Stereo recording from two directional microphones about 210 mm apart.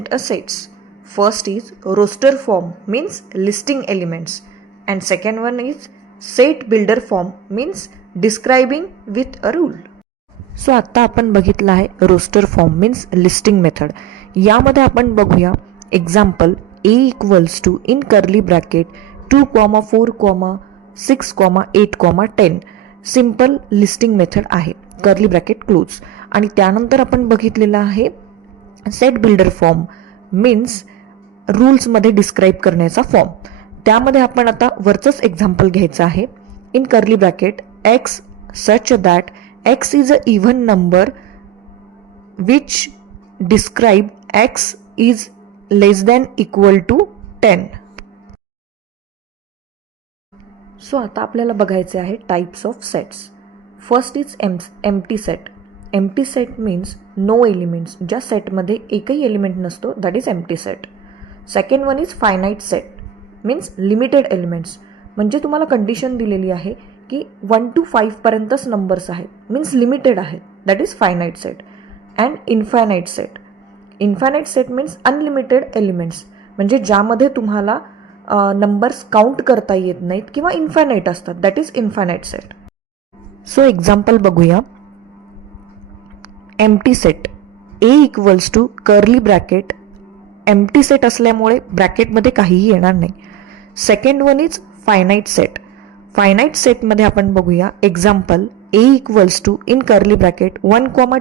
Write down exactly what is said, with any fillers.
assets. First is roster form, means listing elements, and second one is set builder form, means describing with a rule. So आता आपण बघितलं आहे roster form means listing method. यामध्ये आपण बघूया example A equals to in curly bracket two comma four comma six comma eight comma ten simple listing method आहे, curly bracket close. आणि त्यानंतर आपण बघितलेलं आहे set builder form means रूल्समध्ये describe करण्याचा फॉर्म. त्यामध्ये आपण आता वरचंच एक्झाम्पल घ्यायचं आहे. In curly bracket x such that x is a even number which describe x is less than equal to ten. So आता आपल्याला बघायचे आहे types of sets. First is empty set. Empty set means no elements, ज्या सेटमध्ये एकही element नसतो, that is empty set. Second one is finite set means limited elements, म्हणजे तुम्हाला कंडिशन दिलेली आहे की वन टू फाईव्ह पर्यंतच नंबर्स आहेत, मीन्स लिमिटेड आहेत, that is finite set. And infinite set. Infinite set means unlimited elements, म्हणजे ज्यामध्ये तुम्हाला नंबर्स काउंट करता येत नाहीत किंवा इन्फायनाईट असतात, that is infinite set. So example बघूया. Empty set A equals to curly bracket. Empty set असल्यामुळे ब्रॅकेटमध्ये काहीही येणार नाही. Second one is finite set. Finite सेटमध्ये आपण बघूया example A equals to in curly bracket one comma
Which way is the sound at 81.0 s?
25° right (ahead or behind).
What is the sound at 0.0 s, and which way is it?
A woman's voice, 15° right (ahead or behind).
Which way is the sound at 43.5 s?
50° right (ahead or behind).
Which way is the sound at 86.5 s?
55° right (ahead or behind).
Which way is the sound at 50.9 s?
25° right (ahead or behind).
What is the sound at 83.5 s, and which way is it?
A woman's voice, 45° right (ahead or behind).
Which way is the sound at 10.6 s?
50° right (ahead or behind).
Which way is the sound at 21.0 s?
45° right (ahead or behind).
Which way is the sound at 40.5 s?
50° right (ahead or behind).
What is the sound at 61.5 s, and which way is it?
A woman's voice, 25° right (ahead or behind).